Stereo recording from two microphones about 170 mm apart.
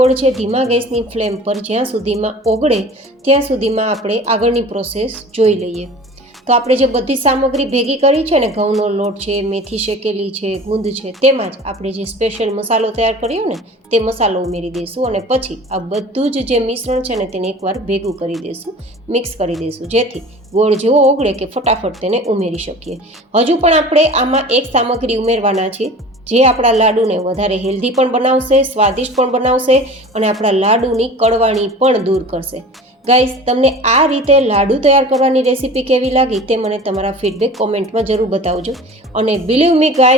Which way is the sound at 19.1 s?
40° right (ahead or behind).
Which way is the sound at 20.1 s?
40° right (ahead or behind).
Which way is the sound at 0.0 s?
40° right (ahead or behind).